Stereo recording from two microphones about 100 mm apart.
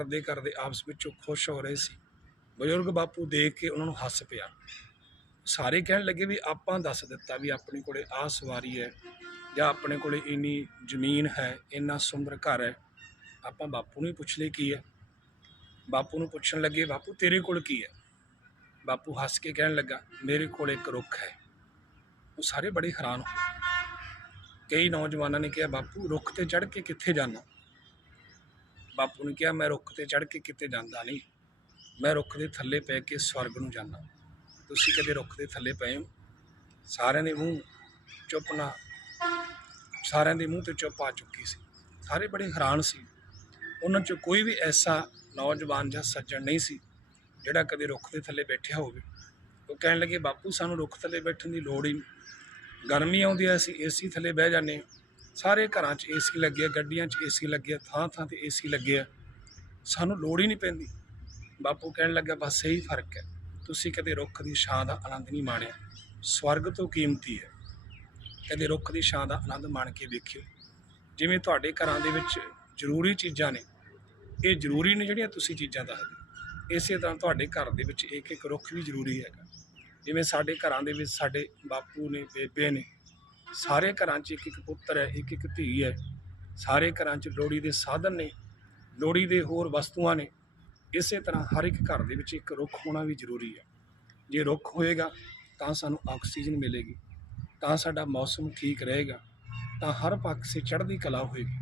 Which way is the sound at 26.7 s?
75° left (ahead or behind).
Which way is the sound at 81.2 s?
40° left (ahead or behind).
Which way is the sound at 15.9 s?
55° left (ahead or behind).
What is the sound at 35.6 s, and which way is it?
Speech, 50° left (ahead or behind).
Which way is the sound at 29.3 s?
55° left (ahead or behind).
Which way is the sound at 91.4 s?
45° left (ahead or behind).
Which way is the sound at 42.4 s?
55° left (ahead or behind).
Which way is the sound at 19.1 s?
80° left.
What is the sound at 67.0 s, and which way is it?
Speech, 60° left (ahead or behind).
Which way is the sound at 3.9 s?
85° left.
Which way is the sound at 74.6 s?
40° left (ahead or behind).